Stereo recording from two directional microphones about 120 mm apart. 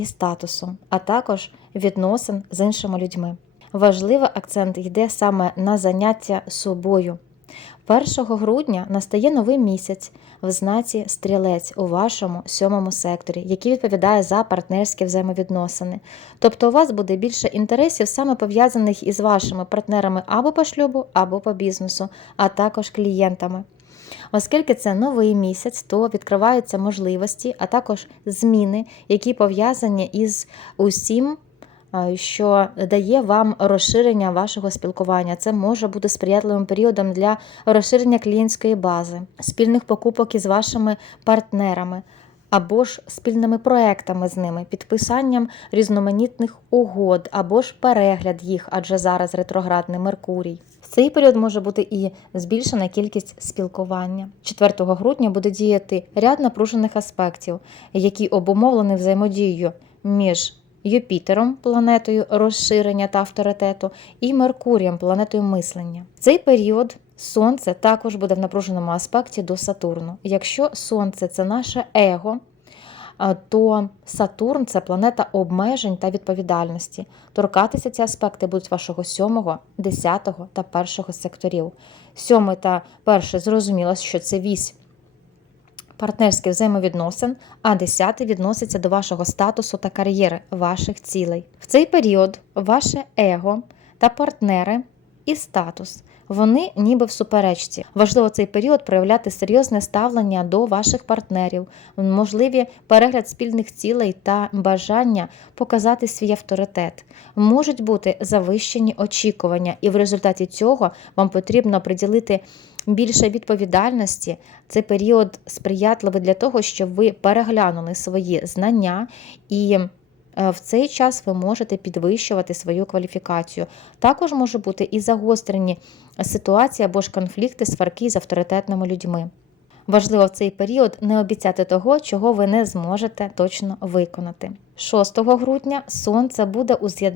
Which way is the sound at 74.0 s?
40° left (ahead or behind).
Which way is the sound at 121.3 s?
55° left (ahead or behind).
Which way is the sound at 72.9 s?
45° left (ahead or behind).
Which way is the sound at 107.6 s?
60° left (ahead or behind).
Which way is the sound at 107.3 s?
40° left (ahead or behind).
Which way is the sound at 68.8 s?
50° left (ahead or behind).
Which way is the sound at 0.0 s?
45° left (ahead or behind).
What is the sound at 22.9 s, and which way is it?
A woman's voice, 55° left (ahead or behind).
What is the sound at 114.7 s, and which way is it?
Speech, 65° left (ahead or behind).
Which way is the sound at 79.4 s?
40° left (ahead or behind).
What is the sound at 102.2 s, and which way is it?
Speech, 55° left (ahead or behind).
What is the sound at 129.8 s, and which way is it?
Speech, 55° left (ahead or behind).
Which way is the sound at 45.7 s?
40° left (ahead or behind).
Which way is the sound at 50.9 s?
35° left (ahead or behind).